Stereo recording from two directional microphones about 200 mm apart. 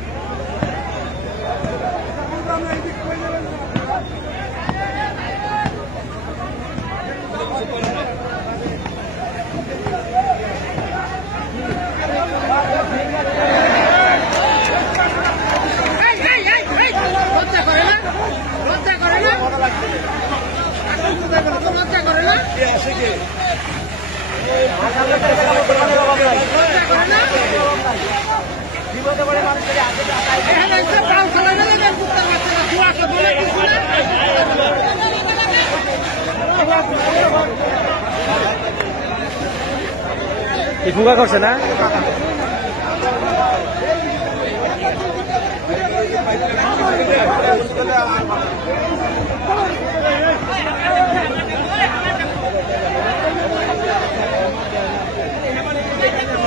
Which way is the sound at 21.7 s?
60° right (ahead or behind).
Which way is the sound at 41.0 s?
15° right (ahead or behind).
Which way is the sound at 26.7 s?
55° right (ahead or behind).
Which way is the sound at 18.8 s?
55° right (ahead or behind).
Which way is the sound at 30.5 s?
55° right (ahead or behind).